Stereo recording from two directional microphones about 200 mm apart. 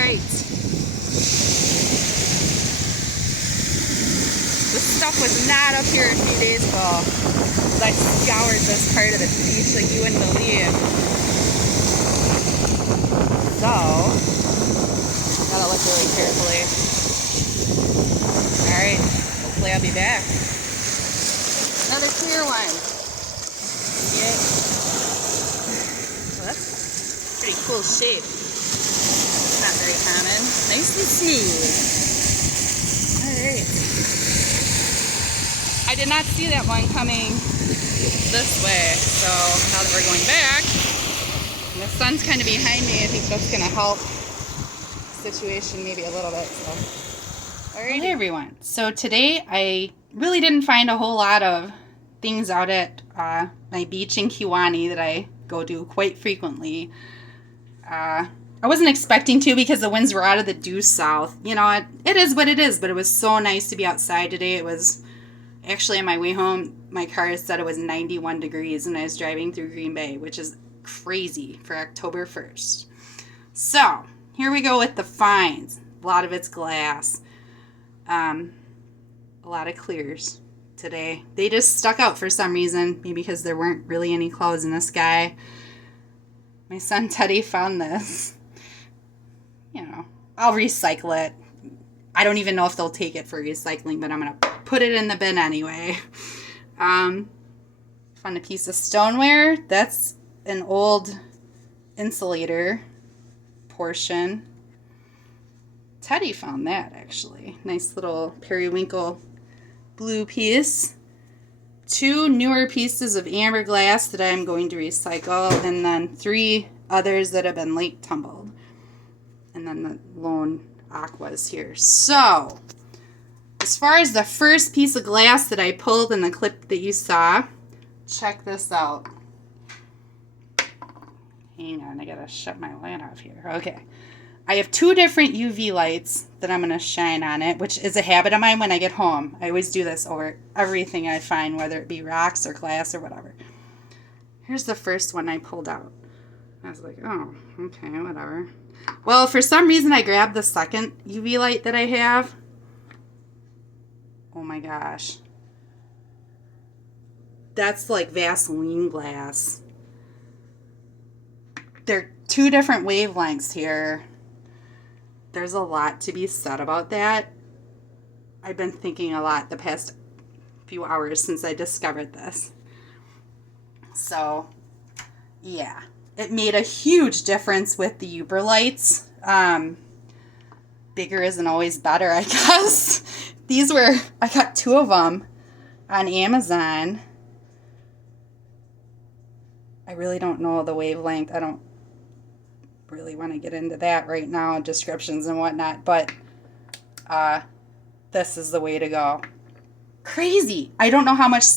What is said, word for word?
Great. This stuff was not up here a few days ago. I scoured this part of the beach like you wouldn't believe. So, gotta look really carefully. Alright, hopefully I'll be back. Another clear one. Yay. Well, that's pretty cool shape. Not very common. Nice and smooth. Alright. I did not see that one coming this way, so now that we're going back, and the sun's kind of behind me, I think that's going to help the situation maybe a little bit. So. Alrighty. Hey everyone. So today I really didn't find a whole lot of things out at uh, my beach in Kewaunee that I go to quite frequently. Uh, I wasn't expecting to because the winds were out of the due south. You know, it, it is what it is, but it was so nice to be outside today. It was actually on my way home, my car said it was ninety-one degrees and I was driving through Green Bay, which is crazy for October first. So here we go with the finds. A lot of it's glass. Um, a lot of clears today. They just stuck out for some reason, maybe because there weren't really any clouds in the sky. My son Teddy found this. You know, I'll recycle it. I don't even know if they'll take it for recycling, but I'm going to put it in the bin anyway. Um, found a piece of stoneware. That's an old insulator portion. Teddy found that, actually. Nice little periwinkle blue piece. Two newer pieces of amber glass that I'm going to recycle, and then three others that have been late tumbled. And then the lone aquas here. So, as far as the first piece of glass that I pulled in the clip that you saw, check this out. Hang on, I gotta shut my light off here. Okay. I have two different U V lights that I'm going to shine on it, which is a habit of mine when I get home. I always do this over everything I find, whether it be rocks or glass or whatever. Here's the first one I pulled out. I was like, oh, okay, whatever. Well, for some reason, I grabbed the second U V light that I have. Oh my gosh. That's like Vaseline glass. There are two different wavelengths here. There's a lot to be said about that. I've been thinking a lot the past few hours since I discovered this. So, yeah. It made a huge difference with the Uber lights. Um, bigger isn't always better, I guess. These were, I got two of them on Amazon. I really don't know the wavelength. I don't really want to get into that right now, descriptions and whatnot, but uh, this is the way to go. Crazy. I don't know how much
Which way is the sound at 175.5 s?
15° left (ahead or behind).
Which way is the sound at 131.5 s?
Centre (ahead or behind).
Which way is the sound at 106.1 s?
5° right (ahead or behind).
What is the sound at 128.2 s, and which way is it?
Speech, 15° right (ahead or behind).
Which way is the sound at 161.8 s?
5° right (ahead or behind).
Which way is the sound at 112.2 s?
5° right (ahead or behind).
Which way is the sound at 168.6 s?
5° right (ahead or behind).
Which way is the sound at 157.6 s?
Centre (ahead or behind).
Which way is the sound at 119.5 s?
Centre (ahead or behind).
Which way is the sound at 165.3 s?
Centre (ahead or behind).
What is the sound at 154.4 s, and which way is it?
A woman's voice, 5° right (ahead or behind).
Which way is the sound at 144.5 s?
5° right (ahead or behind).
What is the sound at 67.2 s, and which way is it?
Speech, centre (ahead or behind).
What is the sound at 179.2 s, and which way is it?
Speech, 5° left (ahead or behind).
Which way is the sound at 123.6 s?
Centre (ahead or behind).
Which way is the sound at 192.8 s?
5° right (ahead or behind).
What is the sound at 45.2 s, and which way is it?
Speech, 15° left (ahead or behind).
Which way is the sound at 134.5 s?
Centre (ahead or behind).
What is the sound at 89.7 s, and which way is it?
A woman's voice, 5° right (ahead or behind).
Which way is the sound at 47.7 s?
10° left (ahead or behind).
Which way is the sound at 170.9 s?
5° right (ahead or behind).